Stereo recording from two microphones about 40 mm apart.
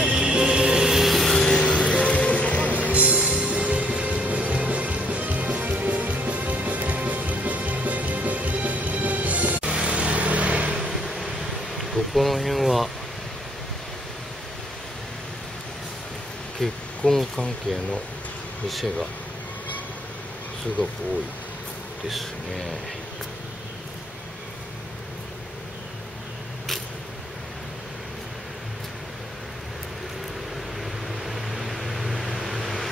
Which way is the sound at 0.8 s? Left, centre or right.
Centre.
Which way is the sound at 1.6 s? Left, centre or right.
Left.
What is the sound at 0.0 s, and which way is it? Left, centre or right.
Music, right.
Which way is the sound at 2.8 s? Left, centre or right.
Right.